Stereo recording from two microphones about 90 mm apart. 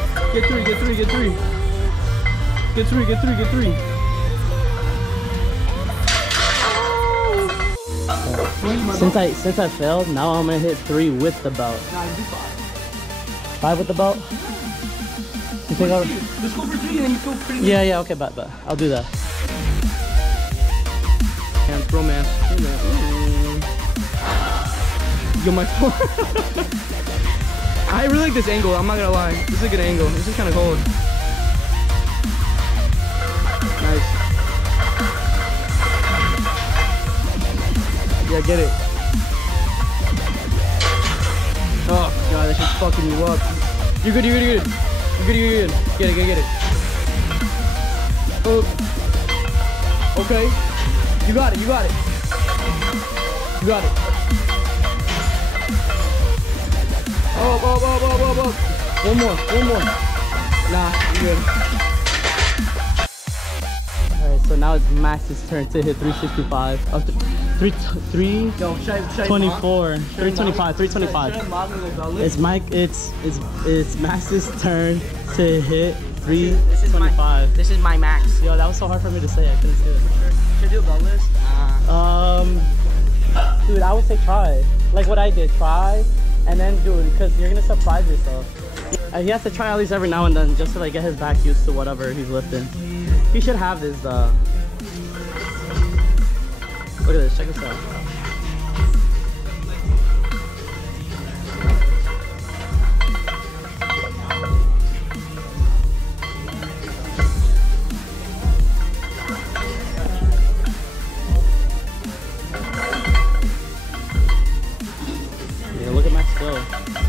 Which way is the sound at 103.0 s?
5° right (ahead or behind).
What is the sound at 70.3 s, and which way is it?
Speech, 25° right (ahead or behind).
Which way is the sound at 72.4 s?
30° right (ahead or behind).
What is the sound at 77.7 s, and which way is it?
Speech, 5° right (ahead or behind).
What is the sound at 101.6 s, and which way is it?
Music, 5° right (ahead or behind).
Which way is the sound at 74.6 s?
35° right (ahead or behind).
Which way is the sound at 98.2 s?
5° right (ahead or behind).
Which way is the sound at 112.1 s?
Centre (ahead or behind).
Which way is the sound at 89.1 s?
Centre (ahead or behind).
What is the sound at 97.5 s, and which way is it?
Speech, 5° right (ahead or behind).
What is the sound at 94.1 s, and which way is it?
Speech, 35° right (ahead or behind).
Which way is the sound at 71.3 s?
10° right (ahead or behind).